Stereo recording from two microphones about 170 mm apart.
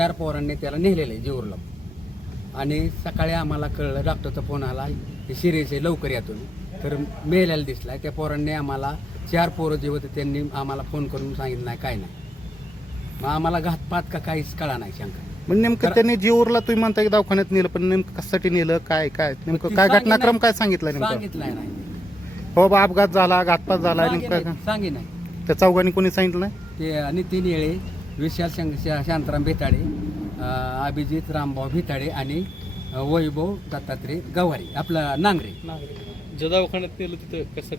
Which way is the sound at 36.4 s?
75° left (ahead or behind).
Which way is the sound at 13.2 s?
Centre (ahead or behind).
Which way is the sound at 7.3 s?
Centre (ahead or behind).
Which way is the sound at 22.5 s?
15° left (ahead or behind).